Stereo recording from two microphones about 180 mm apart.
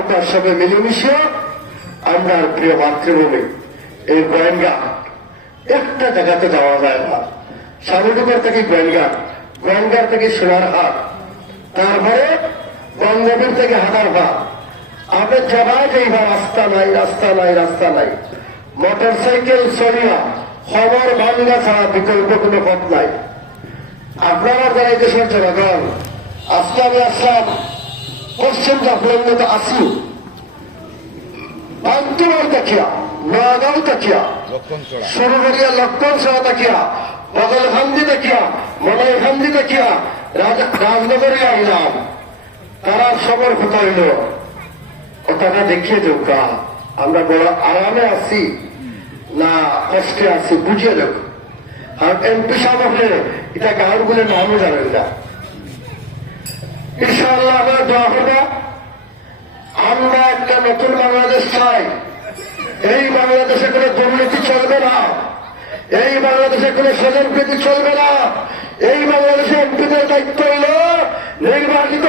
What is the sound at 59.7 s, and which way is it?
A man's voice, 50° right (ahead or behind).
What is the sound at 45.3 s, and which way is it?
A man's voice, 50° right (ahead or behind).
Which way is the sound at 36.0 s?
50° right (ahead or behind).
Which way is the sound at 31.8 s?
55° right (ahead or behind).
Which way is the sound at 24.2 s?
50° right (ahead or behind).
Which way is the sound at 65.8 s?
50° right (ahead or behind).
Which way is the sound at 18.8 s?
50° right (ahead or behind).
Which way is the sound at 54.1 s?
50° right (ahead or behind).